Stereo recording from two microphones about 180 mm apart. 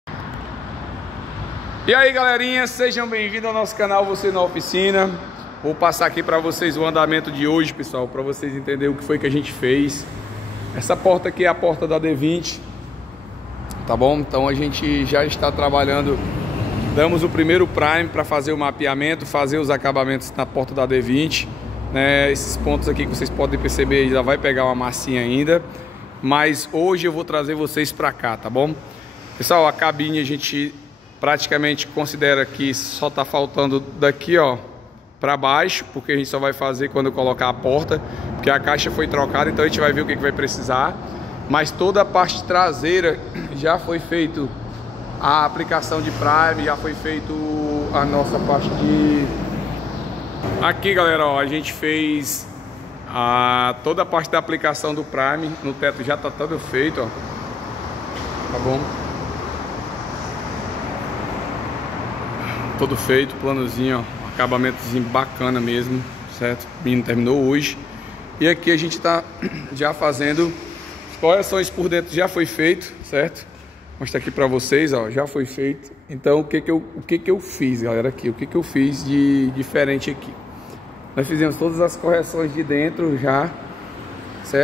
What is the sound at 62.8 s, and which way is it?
Speech, 5° right (ahead or behind).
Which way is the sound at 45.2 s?
5° left (ahead or behind).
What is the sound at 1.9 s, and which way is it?
Speech, 5° right (ahead or behind).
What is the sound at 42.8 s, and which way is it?
Speech, centre (ahead or behind).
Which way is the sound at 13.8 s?
5° left (ahead or behind).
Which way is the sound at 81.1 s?
10° left (ahead or behind).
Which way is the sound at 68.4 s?
15° right (ahead or behind).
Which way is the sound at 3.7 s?
15° right (ahead or behind).